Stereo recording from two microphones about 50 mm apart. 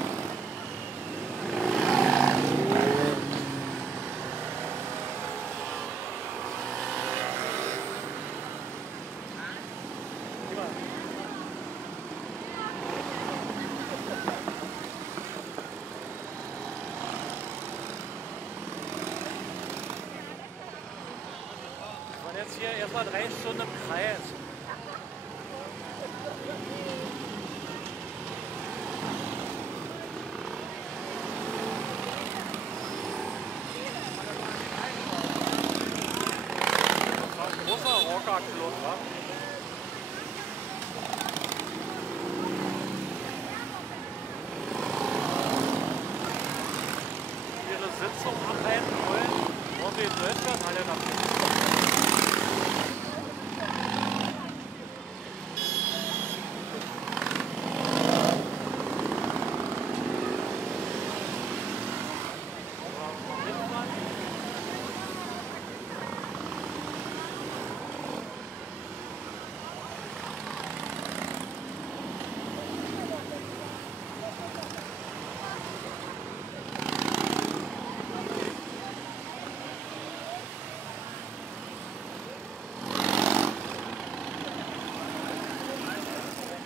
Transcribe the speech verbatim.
Jetzt hier erstmal drei Stunden im Kreis. Das war ein großer Rocker-Club, wa? Ihre Sitzung abhalten wollen, wollen wir in Deutschland alle dafür.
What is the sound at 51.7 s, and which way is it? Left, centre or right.
Vehicle, right.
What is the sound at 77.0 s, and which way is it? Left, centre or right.
Vehicle, right.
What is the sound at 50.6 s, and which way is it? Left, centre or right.
Vehicle, centre.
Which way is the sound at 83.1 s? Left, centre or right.
Right.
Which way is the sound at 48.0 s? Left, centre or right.
Right.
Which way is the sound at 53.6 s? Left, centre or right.
Centre.